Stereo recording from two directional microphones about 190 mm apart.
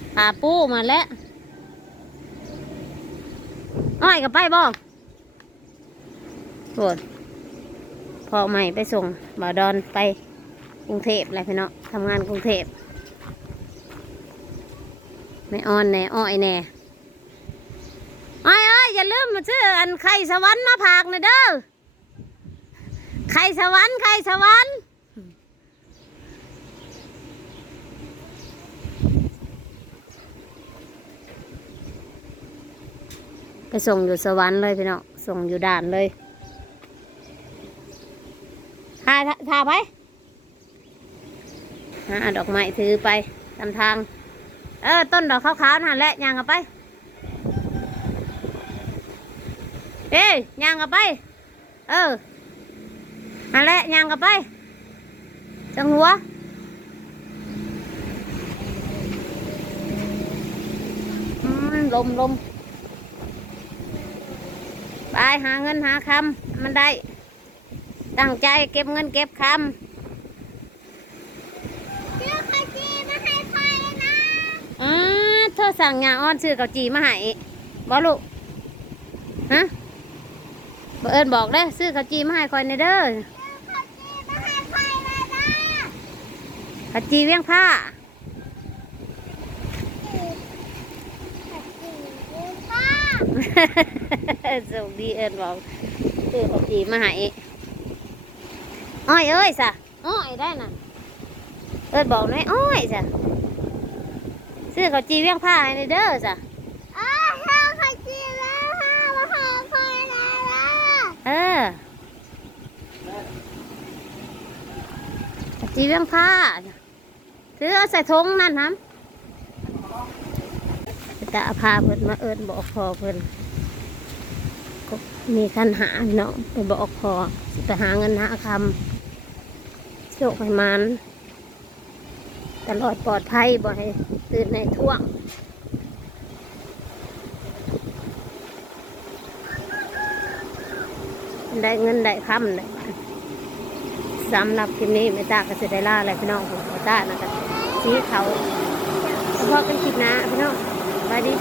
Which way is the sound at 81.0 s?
20° left (ahead or behind).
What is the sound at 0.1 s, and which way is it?
A woman's voice, 20° left (ahead or behind).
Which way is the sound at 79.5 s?
15° left (ahead or behind).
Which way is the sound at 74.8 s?
25° left (ahead or behind).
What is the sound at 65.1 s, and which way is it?
Speech, 10° left (ahead or behind).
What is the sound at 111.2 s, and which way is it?
Babbling, 10° left (ahead or behind).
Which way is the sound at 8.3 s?
10° left (ahead or behind).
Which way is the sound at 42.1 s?
5° left (ahead or behind).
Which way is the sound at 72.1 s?
60° left (ahead or behind).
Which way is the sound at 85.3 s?
10° left (ahead or behind).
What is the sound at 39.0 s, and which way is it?
Speech, 5° left (ahead or behind).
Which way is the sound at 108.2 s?
20° left (ahead or behind).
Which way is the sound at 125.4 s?
15° left (ahead or behind).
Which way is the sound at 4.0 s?
10° left (ahead or behind).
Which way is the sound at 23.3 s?
15° left (ahead or behind).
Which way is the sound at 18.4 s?
15° left (ahead or behind).